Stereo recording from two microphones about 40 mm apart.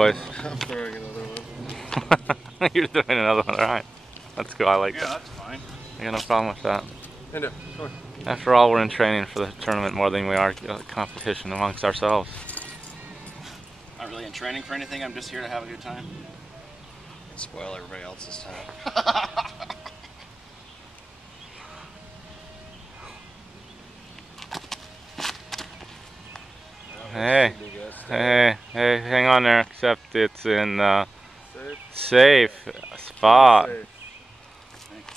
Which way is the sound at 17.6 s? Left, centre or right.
Left.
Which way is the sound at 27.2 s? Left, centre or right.
Centre.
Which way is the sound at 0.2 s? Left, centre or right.
Left.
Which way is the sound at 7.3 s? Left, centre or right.
Left.